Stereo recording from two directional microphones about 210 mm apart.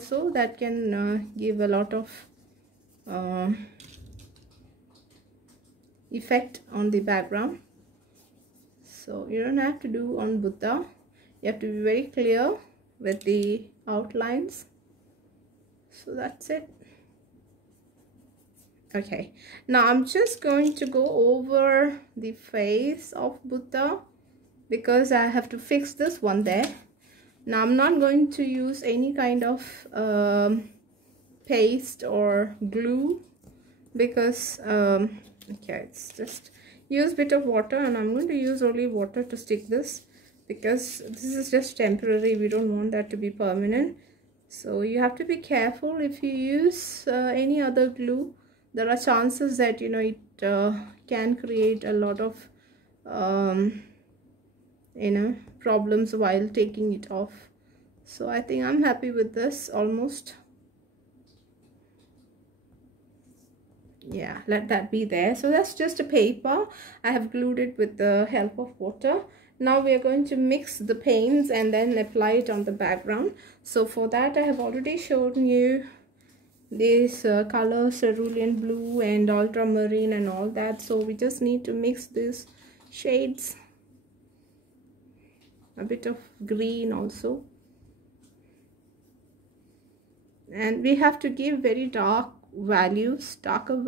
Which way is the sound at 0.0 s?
50° right (ahead or behind).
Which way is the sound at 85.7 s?
45° right (ahead or behind).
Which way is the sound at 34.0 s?
50° right (ahead or behind).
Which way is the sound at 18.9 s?
50° right (ahead or behind).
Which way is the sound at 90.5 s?
50° right (ahead or behind).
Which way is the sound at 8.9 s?
45° right (ahead or behind).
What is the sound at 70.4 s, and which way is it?
A woman's voice, 50° right (ahead or behind).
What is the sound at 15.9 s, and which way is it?
A woman's voice, 45° right (ahead or behind).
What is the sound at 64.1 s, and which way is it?
Speech, 50° right (ahead or behind).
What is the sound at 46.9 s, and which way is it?
Speech, 45° right (ahead or behind).